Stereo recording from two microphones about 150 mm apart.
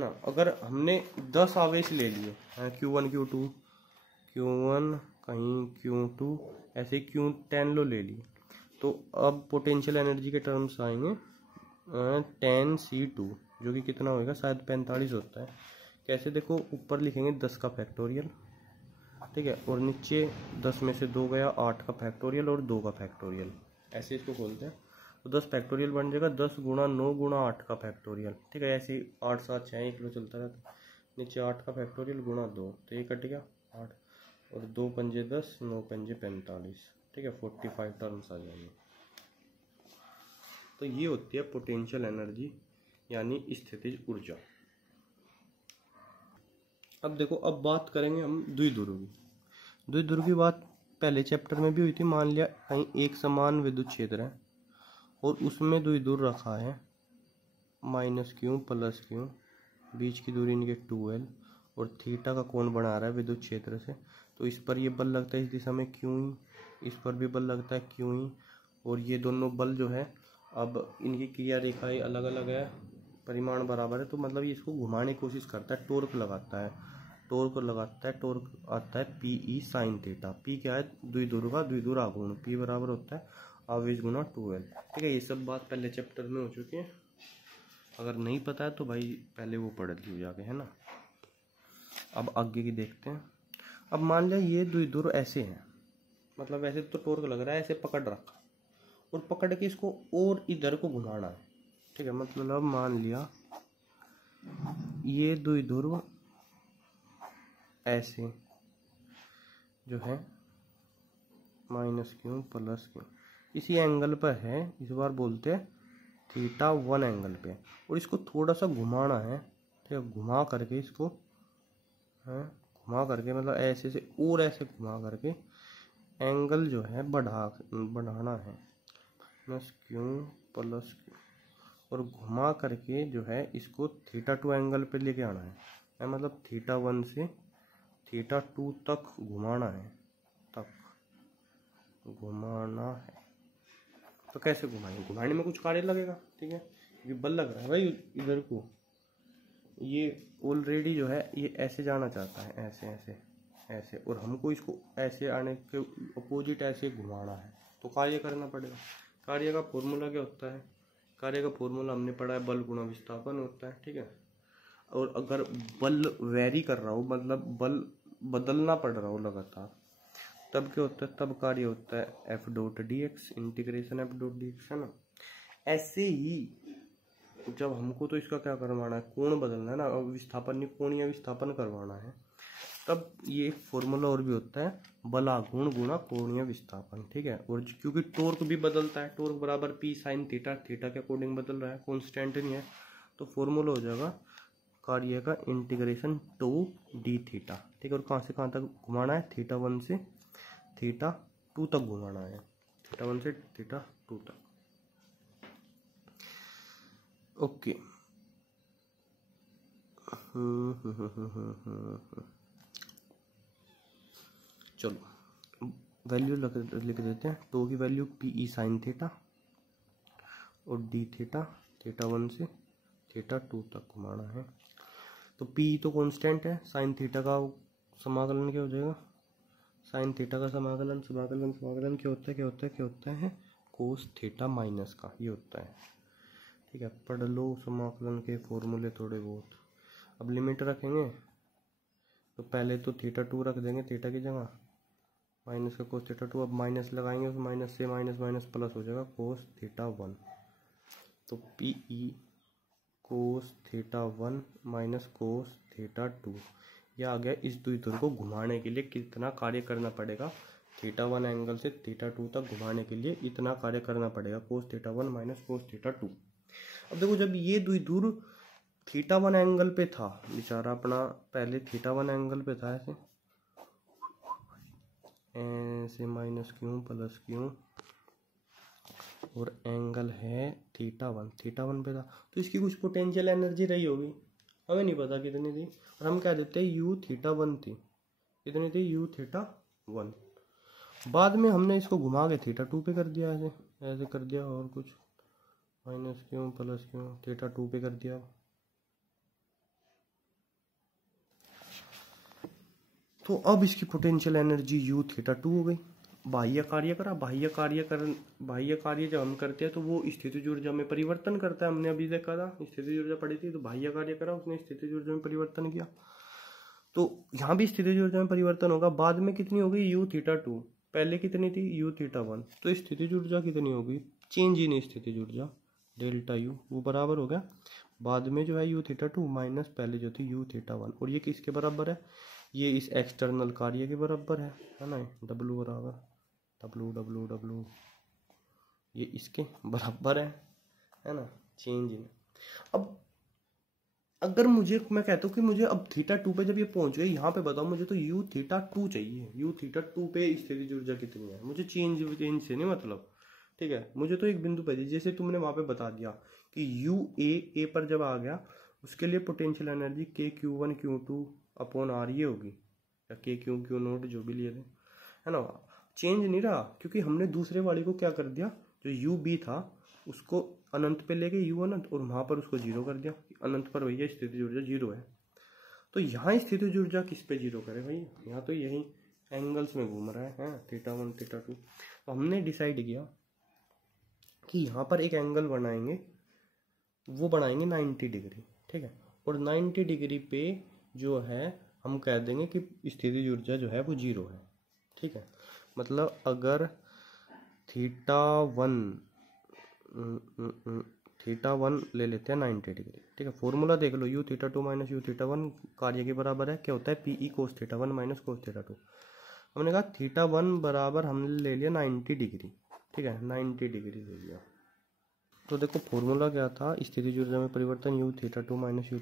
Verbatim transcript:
अगर हमने दस आवेश ले लिए Q one Q to Q one कहीं क्यू टू ऐसे क्यू टेन लो ले लिए, तो अब पोटेंशियल एनर्जी के टर्म्स आएंगे टेन सी टू जो कि कितना होएगा, शायद पैंतालीस होता है। कैसे देखो, ऊपर लिखेंगे दस का फैक्टोरियल, ठीक है, और नीचे दस में से दो गया, आठ का फैक्टोरियल और दो का फैक्टोरियल, ऐसे इसको खोलते हैं तो दस फैक्टोरियल बन जाएगा दस गुणा नौ गुणा आठ का फैक्टोरियल, ठीक है। ऐसे ही आठ सात छः एक किलो चलता रहता, नीचे आठ का फैक्टोरियल गुणा दो, तो ये कट गया आठ और दो पंजे दस, नौ पंजे पैंतालीस, ठीक है, फोर्टी फाइव टर्म्स आ जाएंगे। तो ये होती है पोटेंशियल एनर्जी यानी स्थितिज ऊर्जा। अब देखो, अब बात करेंगे हम द्विध्रुव की। द्विध्रुव की बात पहले चैप्टर में भी हुई थी। मान लिया कहीं एक समान विद्युत क्षेत्र है और उसमें द्विध्रुव रखा है माइनस क्यू प्लस क्यू, बीच की दूरी इनके टू एल और थीटा का कोण बना रहा है विद्युत क्षेत्र से, तो इस पर ये बल लगता है इस दिशा में क्यू ही, इस पर भी बल लगता है क्यू ही, और ये दोनों बल जो है अब इनकी क्रिया रेखाएं अलग अलग है, परिमाण बराबर है, तो मतलब ये इसको घुमाने की कोशिश करता है, टोर्क लगाता है, टोर्क लगाता है, टोर्क आता है P E sine theta. P क्या है, द्विध्रुव का द्विध्रुव आघूर्ण, पी बराबर होता है आवेश गुना टू एल, ठीक है। ये सब बात पहले चैप्टर में हो चुकी है, अगर नहीं पता है तो भाई पहले वो पढ़ लियो जाके, है ना। अब आगे की देखते हैं। अब मान लिया ये द्विध्रुव ऐसे हैं, मतलब ऐसे तो टोर्क लग रहा है, ऐसे पकड़ रखा और पकड़ के इसको और इधर को घुमाना है, ठीक है। मतलब मान लिया ये द्विध्रुव ऐसे जो है माइनस क्यू प्लस क्यू इसी एंगल पर है, इस बार बोलते हैं थीटा वन एंगल पे, और इसको थोड़ा सा घुमाना है, ठीक है। घुमा करके इसको है घुमा करके मतलब ऐसे से और ऐसे घुमा करके एंगल जो है बढ़ा बढ़ाना है, प्लस क्यू प्लस क्यू, और घुमा करके जो है इसको थीटा टू एंगल पे लेके आना है, मतलब थीटा वन से थीटा टू तक घुमाना है, तक घुमाना है। तो कैसे घुमाएंगे, घुमाने में कुछ कार्य लगेगा, ठीक है, ये बल लग रहा है भाई इधर को, ये ऑलरेडी जो है ये ऐसे जाना चाहता है, ऐसे ऐसे ऐसे, और हमको इसको ऐसे आने के अपोजिट ऐसे घुमाना है, तो कार्य करना पड़ेगा। कार्य का फॉर्मूला क्या होता है, कार्य का फॉर्मूला हमने पढ़ा है, बल गुणा विस्थापन होता है, ठीक है। और अगर बल वेरी कर रहा हो, मतलब बल बदलना पड़ रहा हो लगातार, तब क्या होता है, तब कार्य होता है F dot D x, integration F dot D x, है ना। ऐसे ही जब हमको तो इसका क्या करवाना है, कोण बदलना है ना, विस्थापन नहीं कोण या विस्थापन करवाना है, तब ये एक फॉर्मूला और भी होता है, बलाघूर्ण गुणा कोणीय विस्थापन, ठीक है। और क्योंकि टोर्क भी बदलता है, टोर्क बराबर पी साइन थीटा, थीटा के अकॉर्डिंग बदल रहा है, कांस्टेंट नहीं है, तो फॉर्मूला हो जाएगा कार्य का इंटीग्रेशन टू डी थीटा, ठीक है। और कहाँ से कहाँ तक घुमाना है, थीटा वन से थीटा टू तक घुमाना है, थीटा वन से थीटा टू तक, ओके। चलो वैल्यू लिख देते हैं, टू की value P E sine theta, और डी थीटा थीटा वन से थीटा टू तक घुमाना है। तो पी तो कांस्टेंट है, साइन थीटा का समाकलन क्या हो जाएगा, साइन थीटा का समाकलन समाकलन समाकलन क्या होता है क्या होता है क्या होता है कोस थीटा माइनस का, ये होता है। ठीक है, पढ़ लो समाकलन के फॉर्मूले थोड़े बहुत। अब लिमिट रखेंगे तो पहले तो थीटा टू रख देंगे थीटा की जगह, माइनस का कोस थीटा टू। अब माइनस लगाएंगे तो माइनस से माइनस माइनस प्लस हो जाएगा कोस थीटा वन। तो P E cos theta one minus cos theta two, यह आ गया। इस द्विध्रुव को घुमाने के लिए कितना कार्य करना पड़ेगा, थीटा वन एंगल से थीटा टू तक घुमाने के लिए इतना कार्य करना पड़ेगा, cos theta one minus cos theta two. अब देखो जब ये द्विध्रुव थीटा वन एंगल पे था, बेचारा अपना पहले थीटा वन एंगल पे था, ऐसे ऐसे माइनस क्यों प्लस क्यों, और एंगल है थीटा वन थीटा वन पे था, तो इसकी कुछ पोटेंशियल एनर्जी रही होगी, हमें नहीं पता कितनी थी, और हम क्या देते हैं यू थीटा वन थी, कितनी थी यू थीटा वन। बाद में हमने इसको घुमा के थीटा टू पे कर दिया, ऐसे ऐसे कर दिया, और कुछ माइनस क्यों प्लस क्यों थीटा टू पे कर दिया। तो अब इसकी potential energy you theta two हो गई। बाह्य कार्य करा, बाह्य कार्य कर बाह्य कार्य जब हम करते हैं तो वो स्थितिज ऊर्जा में परिवर्तन करता है, हमने अभी देखा था स्थितिज ऊर्जा पड़ी थी, तो बाह्य कार्य करा उसने स्थितिज ऊर्जा में परिवर्तन किया, तो यहाँ भी स्थितिज ऊर्जा में परिवर्तन होगा। बाद में कितनी हो गई यू थीटा टू, पहले कितनी थी यू थीटा वन, तो स्थितिज ऊर्जा कितनी होगी, चेंज इन स्थितिज ऊर्जा डेल्टा यू, वो बराबर हो गया बाद में जो है यू थीटा टू माइनस पहले जो थी यू थीटा वन। और ये किसके बराबर है, ये इस एक्सटर्नल कार्य के बराबर है, है ना, डब्लू बराबर डब्लू डब्लू डब्लू ये इसके बराबर है, है ना, चेंज इन। अब अगर मुझे मैं कहता हूँ कि मुझे अब थीटा टू पे जब ये पहुंच गए, यहाँ पे बताओ मुझे तो यू थीटा टू चाहिए, यू थीटा टू पे स्थितिज ऊर्जा कितनी है, मुझे चेंज चेंज से नहीं मतलब, ठीक है, मुझे तो एक बिंदु पे जैसे तुमने वहां पे बता दिया कि यू ए ए पर जब आ गया उसके लिए पोटेंशियल एनर्जी के Q one Q two upon are ये होगी, या के क्यू क्यू नोट जो भी लिए थे, है ना, चेंज नहीं रहा, क्योंकि हमने दूसरे वाली को क्या कर दिया, जो यू बी था उसको अनंत पे लेके यू अनंत, और वहां पर उसको जीरो कर दिया, अनंत पर भैया स्थितिज ऊर्जा जीरो है। तो यहाँ स्थितिज ऊर्जा किस पे जीरो करे भाई, यहाँ तो यही एंगल्स में घूम रहा है, है थीटा वन थीटा टू। तो हमने डिसाइड किया कि यहाँ पर एक एंगल बनाएंगे, वो बनाएंगे नाइन्टी डिग्री, ठीक है, और नाइन्टी डिग्री पे जो है हम कह देंगे कि स्थितिज ऊर्जा जो है वो जीरो है, ठीक है। मतलब अगर थीटा वन थीटा वन ले लेते हैं नाइन्टी डिग्री, ठीक है, फॉर्मूला देख लो, you theta two minus you theta one कार्य के बराबर है, क्या होता है P E cos theta one minus cos theta two. हमने कहा थीटा वन बराबर हमने ले लिया नाइन्टी डिग्री, ठीक है, नाइन्टी डिग्री ले लिया। तो देखो फॉर्मूला क्या था, स्थितिज ऊर्जा में परिवर्तन you theta two minus you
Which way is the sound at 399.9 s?
20° right (ahead or behind).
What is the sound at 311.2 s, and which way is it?
Speech, 15° right (ahead or behind).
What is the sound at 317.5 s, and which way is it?
Speech, 10° right (ahead or behind).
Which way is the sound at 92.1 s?
15° right (ahead or behind).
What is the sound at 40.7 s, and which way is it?
Speech, 20° right (ahead or behind).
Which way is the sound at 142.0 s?
20° right (ahead or behind).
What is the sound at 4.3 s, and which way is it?
Mantra, 25° right (ahead or behind).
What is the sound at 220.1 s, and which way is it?
Speech, 20° right (ahead or behind).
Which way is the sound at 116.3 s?
25° right (ahead or behind).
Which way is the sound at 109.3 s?
25° right (ahead or behind).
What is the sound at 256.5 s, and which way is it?
Speech, 25° right (ahead or behind).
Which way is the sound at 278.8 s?
50° right (ahead or behind).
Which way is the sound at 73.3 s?
20° right (ahead or behind).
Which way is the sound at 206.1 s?
25° right (ahead or behind).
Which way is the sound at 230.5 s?
55° right (ahead or behind).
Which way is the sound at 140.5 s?
20° right (ahead or behind).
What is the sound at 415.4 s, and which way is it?
Speech, 25° right (ahead or behind).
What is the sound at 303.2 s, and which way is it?
Speech, 25° right (ahead or behind).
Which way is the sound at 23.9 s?
25° right (ahead or behind).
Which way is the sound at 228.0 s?
30° right (ahead or behind).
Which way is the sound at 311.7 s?
10° right (ahead or behind).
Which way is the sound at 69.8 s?
20° right (ahead or behind).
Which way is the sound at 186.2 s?
20° right (ahead or behind).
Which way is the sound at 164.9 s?
15° right (ahead or behind).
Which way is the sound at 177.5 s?
5° right (ahead or behind).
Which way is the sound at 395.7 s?
25° right (ahead or behind).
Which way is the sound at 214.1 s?
30° right (ahead or behind).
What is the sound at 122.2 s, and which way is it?
Speech, 25° right (ahead or behind).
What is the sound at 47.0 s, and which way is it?
Speech, 35° right (ahead or behind).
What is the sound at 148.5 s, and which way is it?
Speech, 65° right (ahead or behind).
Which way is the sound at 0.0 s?
20° right (ahead or behind).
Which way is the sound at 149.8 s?
35° right (ahead or behind).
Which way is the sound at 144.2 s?
20° right (ahead or behind).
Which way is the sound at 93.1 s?
20° right (ahead or behind).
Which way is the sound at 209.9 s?
20° right (ahead or behind).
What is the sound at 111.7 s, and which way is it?
Speech, 25° right (ahead or behind).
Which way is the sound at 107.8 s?
20° right (ahead or behind).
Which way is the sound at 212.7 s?
25° right (ahead or behind).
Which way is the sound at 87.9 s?
10° right (ahead or behind).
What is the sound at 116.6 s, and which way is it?
Speech, 20° right (ahead or behind).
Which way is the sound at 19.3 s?
20° right (ahead or behind).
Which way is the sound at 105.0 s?
20° right (ahead or behind).